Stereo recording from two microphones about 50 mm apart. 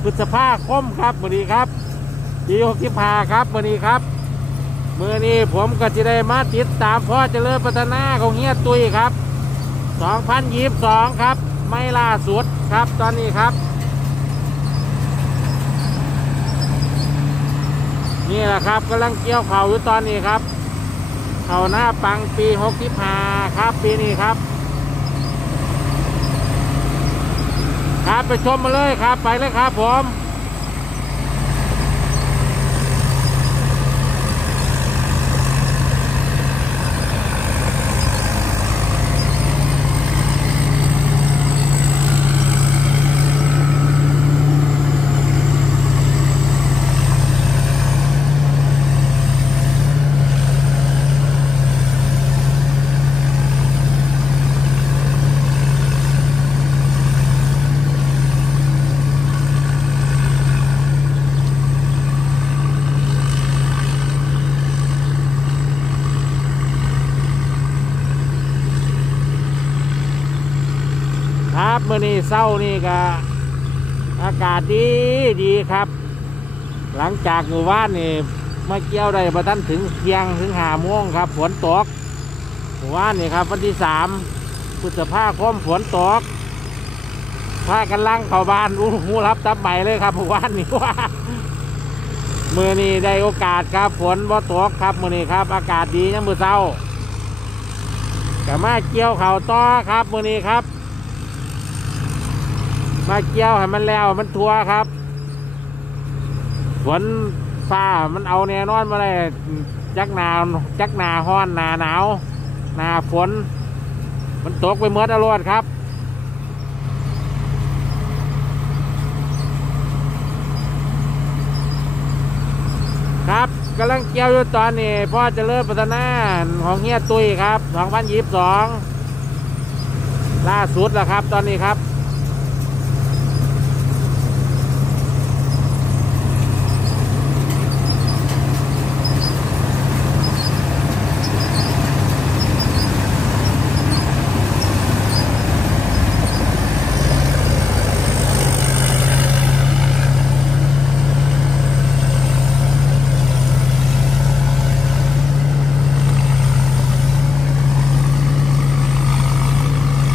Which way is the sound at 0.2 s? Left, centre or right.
Left.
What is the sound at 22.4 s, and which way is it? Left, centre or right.
Speech, right.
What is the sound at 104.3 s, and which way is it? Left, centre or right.
Speech, left.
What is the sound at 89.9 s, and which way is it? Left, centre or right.
Speech, left.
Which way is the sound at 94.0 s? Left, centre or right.
Left.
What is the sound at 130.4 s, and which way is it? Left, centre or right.
Speech, centre.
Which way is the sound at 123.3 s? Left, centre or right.
Centre.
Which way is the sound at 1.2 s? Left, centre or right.
Left.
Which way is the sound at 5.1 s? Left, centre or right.
Centre.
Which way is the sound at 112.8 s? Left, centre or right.
Left.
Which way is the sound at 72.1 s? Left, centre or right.
Centre.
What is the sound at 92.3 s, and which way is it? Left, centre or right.
Vehicle, right.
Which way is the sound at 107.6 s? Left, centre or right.
Left.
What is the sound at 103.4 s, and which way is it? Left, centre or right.
Speech, left.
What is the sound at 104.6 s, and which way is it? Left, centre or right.
Speech, left.